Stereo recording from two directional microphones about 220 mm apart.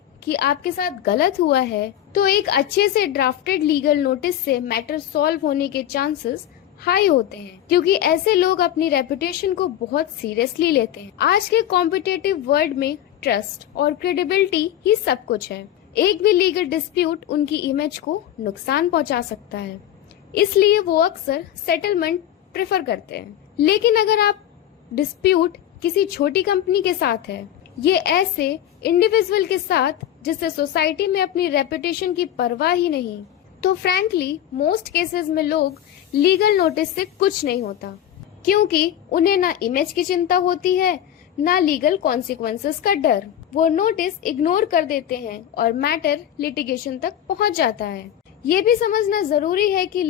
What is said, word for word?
कि आपके साथ गलत हुआ है तो एक अच्छे से ड्राफ्टेड लीगल नोटिस से मैटर सॉल्व होने के चांसेस हाई होते हैं, क्योंकि ऐसे लोग अपनी रेपुटेशन को बहुत सीरियसली लेते हैं। आज के कॉम्पिटिटिव वर्ल्ड में ट्रस्ट और क्रेडिबिलिटी ही सब कुछ है। एक भी लीगल डिस्प्यूट उनकी इमेज को नुकसान पहुंचा सकता है, इसलिए वो अक्सर सेटलमेंट प्रेफर करते हैं। लेकिन अगर आप डिस्प्यूट किसी छोटी कंपनी के साथ है, ये ऐसे इंडिविजुअल के साथ जिससे सोसाइटी में अपनी रेपुटेशन की परवाह ही नहीं, तो फ्रैंकली मोस्ट केसेस में लोग लीगल नोटिस से कुछ नहीं होता, क्योंकि उन्हें ना इमेज की चिंता होती है ना लीगल कॉन्सिक्वेंसेस का डर। वो नोटिस इग्नोर कर देते हैं और मैटर लिटिगेशन तक पहुंच जाता है। ये भी समझना जरूरी है कि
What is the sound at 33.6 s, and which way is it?
A woman's voice, 45° left (ahead or behind).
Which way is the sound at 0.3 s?
45° left (ahead or behind).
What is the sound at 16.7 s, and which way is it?
A woman's voice, 45° left (ahead or behind).